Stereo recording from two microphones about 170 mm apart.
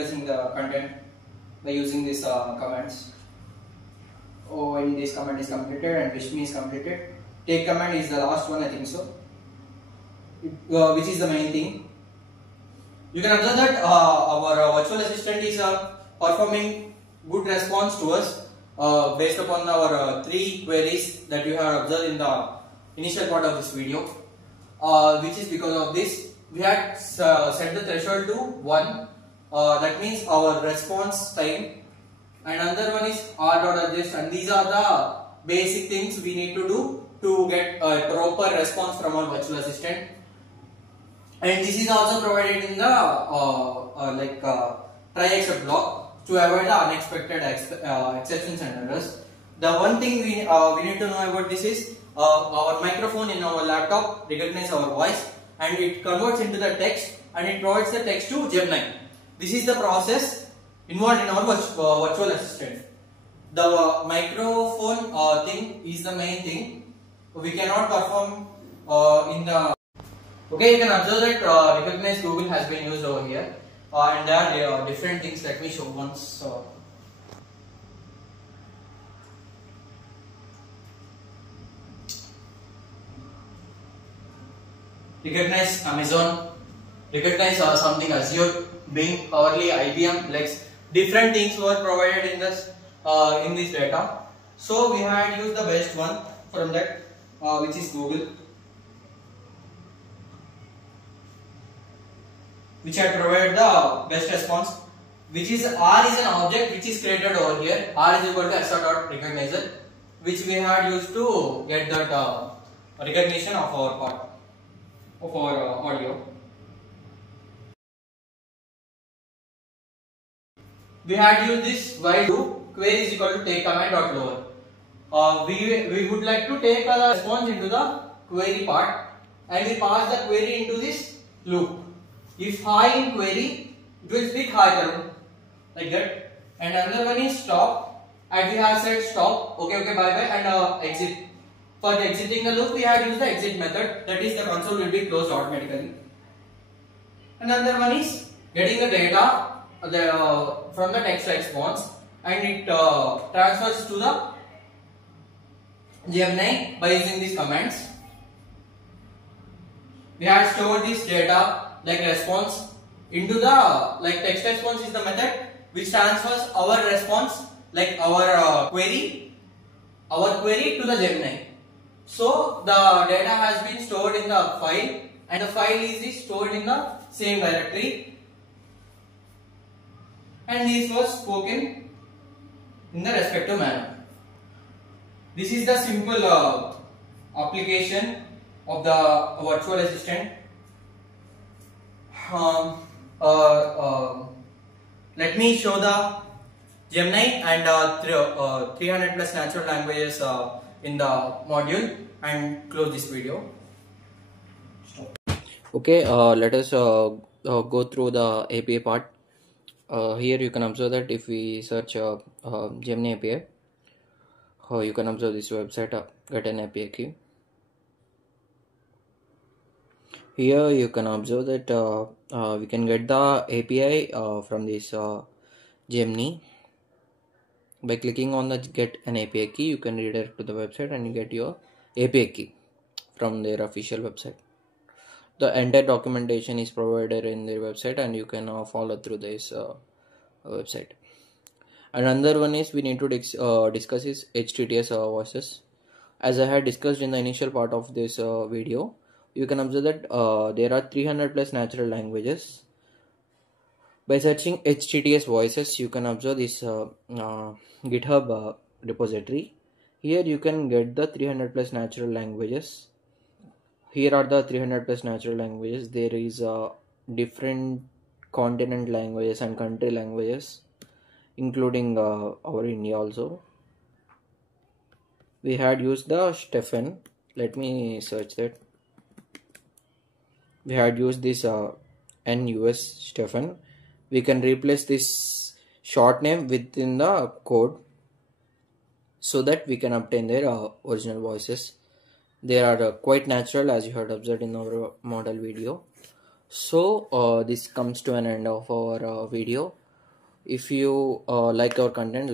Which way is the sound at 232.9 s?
30° right (ahead or behind).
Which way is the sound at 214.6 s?
30° right (ahead or behind).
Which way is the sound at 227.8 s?
30° right (ahead or behind).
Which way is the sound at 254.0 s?
30° right (ahead or behind).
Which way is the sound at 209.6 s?
30° right (ahead or behind).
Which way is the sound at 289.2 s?
30° right (ahead or behind).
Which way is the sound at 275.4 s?
30° right (ahead or behind).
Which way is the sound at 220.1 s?
30° right (ahead or behind).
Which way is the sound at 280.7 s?
30° right (ahead or behind).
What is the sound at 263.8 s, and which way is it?
Speech, 30° right (ahead or behind).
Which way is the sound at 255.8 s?
30° right (ahead or behind).